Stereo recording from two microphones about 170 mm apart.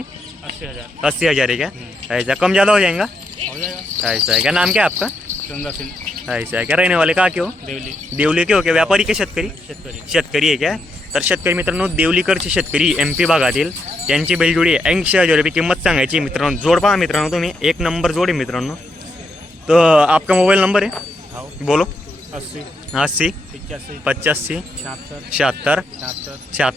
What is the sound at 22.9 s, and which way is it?
Speech, 5° right (ahead or behind).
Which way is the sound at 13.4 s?
5° right (ahead or behind).